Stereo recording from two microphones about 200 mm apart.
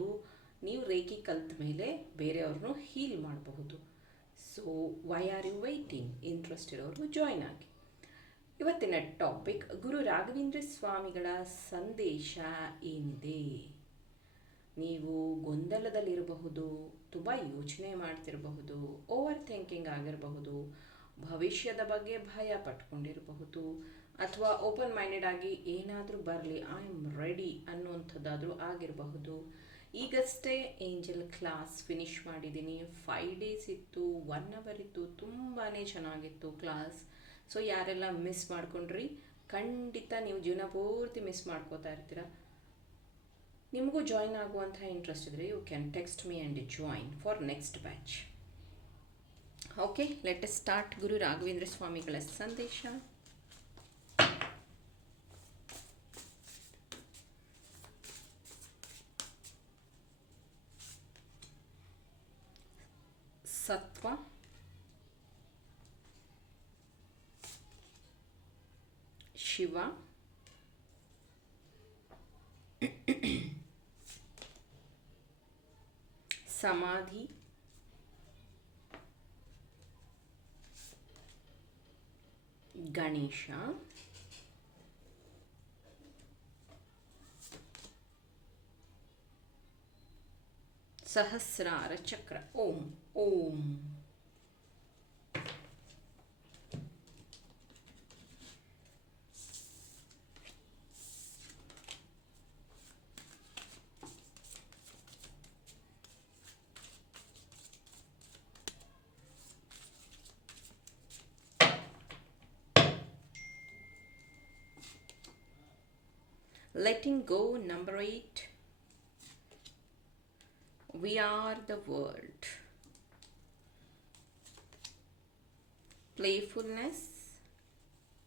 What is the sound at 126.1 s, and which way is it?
Speech, 55° right (ahead or behind).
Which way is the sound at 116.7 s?
50° right (ahead or behind).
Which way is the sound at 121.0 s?
50° right (ahead or behind).